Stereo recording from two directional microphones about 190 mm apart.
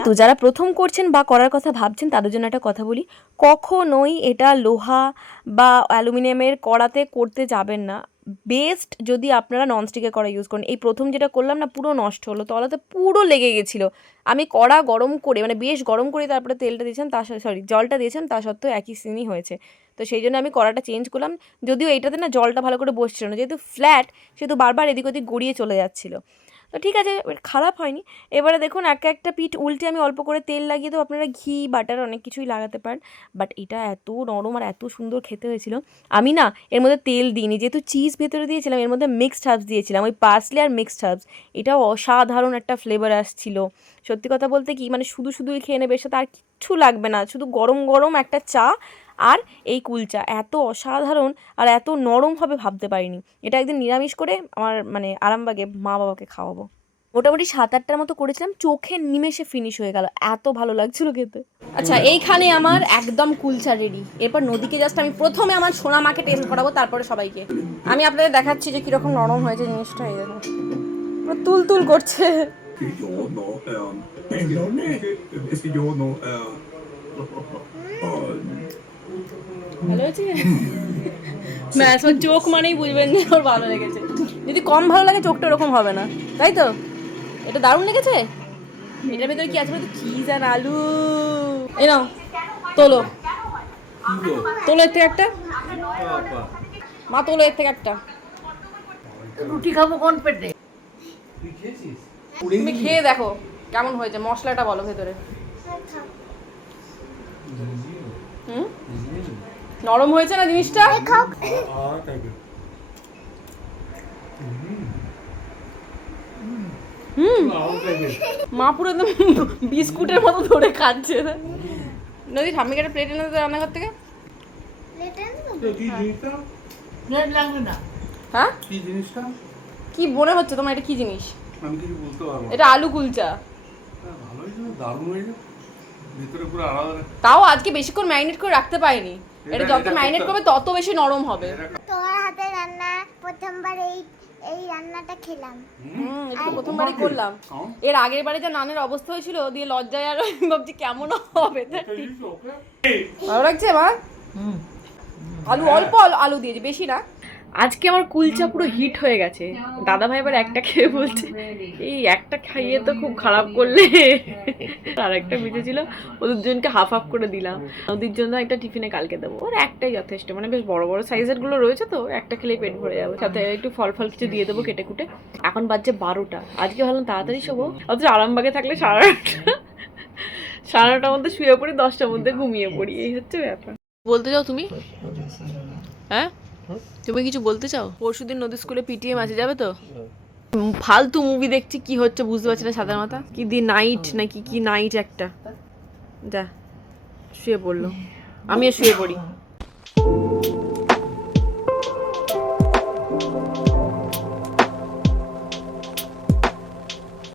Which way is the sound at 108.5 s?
Centre (ahead or behind).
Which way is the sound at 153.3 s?
10° right (ahead or behind).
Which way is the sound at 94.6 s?
40° left (ahead or behind).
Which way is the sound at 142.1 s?
10° left (ahead or behind).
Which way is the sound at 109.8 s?
10° left (ahead or behind).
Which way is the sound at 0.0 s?
15° left (ahead or behind).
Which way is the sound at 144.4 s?
15° left (ahead or behind).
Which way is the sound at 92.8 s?
25° left (ahead or behind).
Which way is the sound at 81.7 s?
60° left (ahead or behind).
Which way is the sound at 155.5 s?
15° right (ahead or behind).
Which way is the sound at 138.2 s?
Centre (ahead or behind).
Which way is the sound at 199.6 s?
Centre (ahead or behind).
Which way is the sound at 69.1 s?
15° right (ahead or behind).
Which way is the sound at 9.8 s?
15° left (ahead or behind).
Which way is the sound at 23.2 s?
5° right (ahead or behind).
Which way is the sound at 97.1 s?
25° left (ahead or behind).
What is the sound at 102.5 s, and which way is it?
Speech, 5° left (ahead or behind).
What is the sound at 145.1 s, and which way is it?
A woman's voice, centre (ahead or behind).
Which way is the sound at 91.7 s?
30° left (ahead or behind).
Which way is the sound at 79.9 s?
35° left (ahead or behind).